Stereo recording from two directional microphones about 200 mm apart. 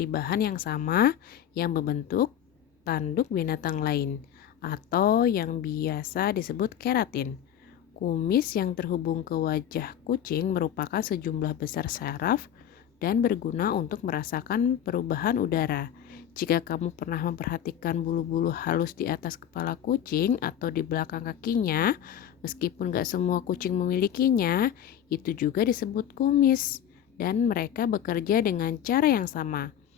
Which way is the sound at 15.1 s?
45° left (ahead or behind).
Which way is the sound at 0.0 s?
50° left (ahead or behind).